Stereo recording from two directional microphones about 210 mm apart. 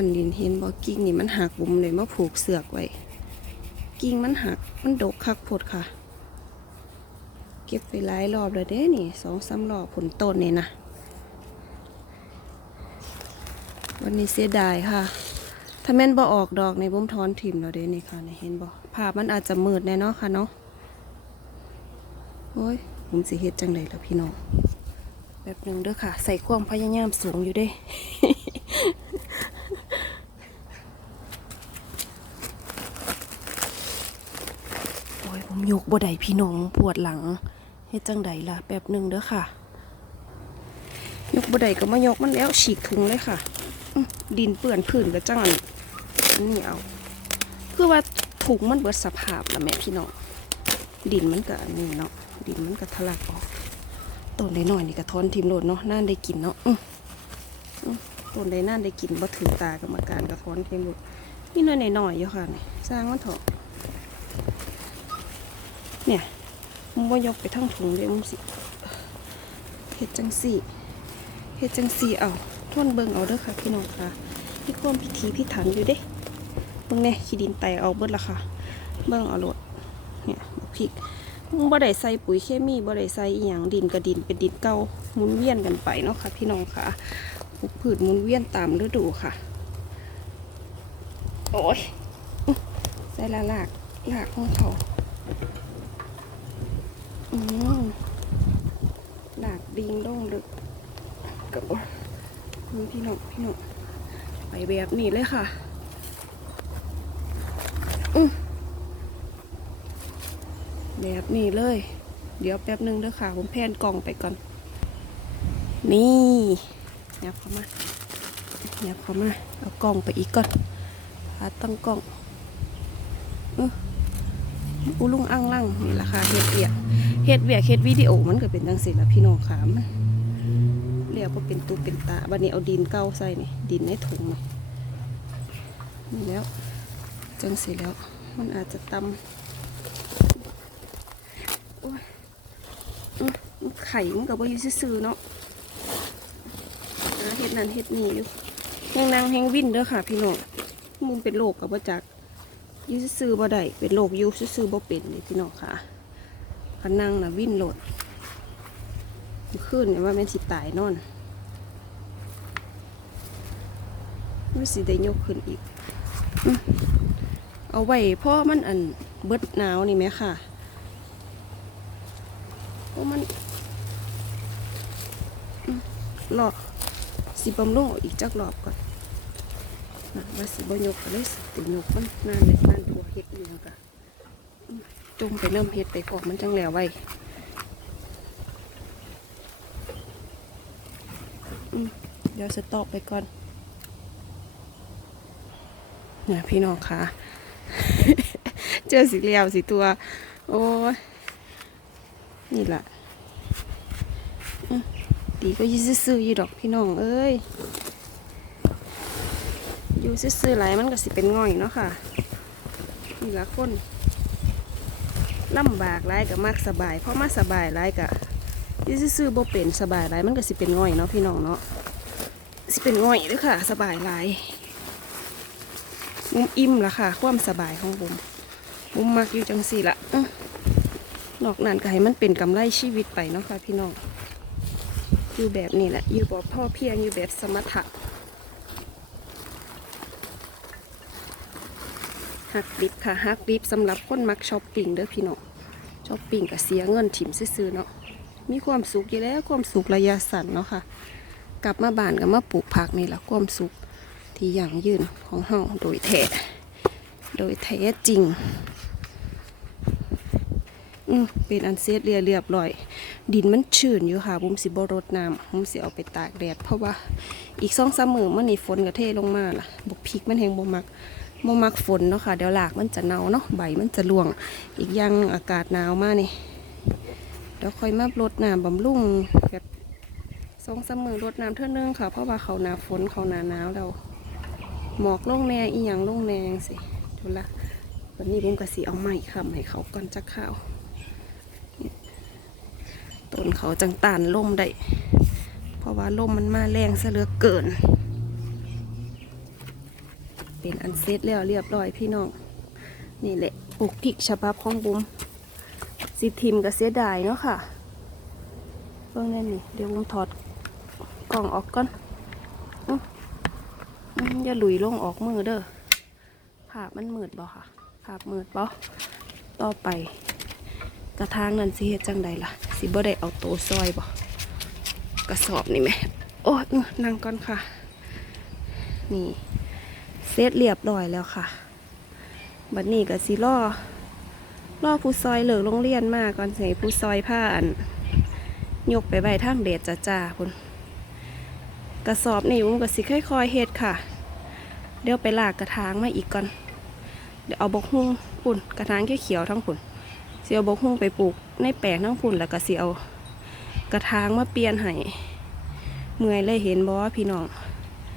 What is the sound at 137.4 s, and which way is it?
Speech, 45° left (ahead or behind).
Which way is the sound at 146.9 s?
20° left (ahead or behind).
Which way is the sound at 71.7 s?
50° left (ahead or behind).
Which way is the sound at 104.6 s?
50° left (ahead or behind).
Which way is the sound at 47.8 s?
50° left (ahead or behind).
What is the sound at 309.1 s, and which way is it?
A woman's voice, 10° left (ahead or behind).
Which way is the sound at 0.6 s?
45° left (ahead or behind).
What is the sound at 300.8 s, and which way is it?
Speech, 50° left (ahead or behind).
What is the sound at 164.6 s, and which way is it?
Speech, 50° left (ahead or behind).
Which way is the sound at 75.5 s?
55° left (ahead or behind).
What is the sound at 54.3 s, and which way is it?
Speech, 50° left (ahead or behind).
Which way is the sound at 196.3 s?
50° left (ahead or behind).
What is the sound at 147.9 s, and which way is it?
Speech, 35° left (ahead or behind).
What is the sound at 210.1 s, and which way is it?
Speech, 50° left (ahead or behind).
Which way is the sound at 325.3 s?
5° left (ahead or behind).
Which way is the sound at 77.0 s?
50° left (ahead or behind).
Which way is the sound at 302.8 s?
50° left (ahead or behind).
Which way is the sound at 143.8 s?
50° left (ahead or behind).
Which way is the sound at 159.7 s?
50° left (ahead or behind).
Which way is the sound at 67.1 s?
55° left (ahead or behind).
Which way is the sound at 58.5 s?
50° left (ahead or behind).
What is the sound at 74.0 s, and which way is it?
Speech, 55° left (ahead or behind).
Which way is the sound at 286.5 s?
50° left (ahead or behind).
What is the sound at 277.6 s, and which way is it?
Speech, 50° left (ahead or behind).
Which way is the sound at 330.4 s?
15° left (ahead or behind).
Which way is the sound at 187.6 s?
10° left (ahead or behind).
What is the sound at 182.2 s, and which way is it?
Speech, 45° left (ahead or behind).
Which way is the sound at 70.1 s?
55° left (ahead or behind).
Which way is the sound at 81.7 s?
50° left (ahead or behind).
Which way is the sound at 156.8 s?
50° left (ahead or behind).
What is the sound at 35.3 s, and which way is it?
Speech, 15° left (ahead or behind).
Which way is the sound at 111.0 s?
45° left (ahead or behind).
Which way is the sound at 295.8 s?
50° left (ahead or behind).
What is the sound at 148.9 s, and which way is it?
Speech, 50° left (ahead or behind).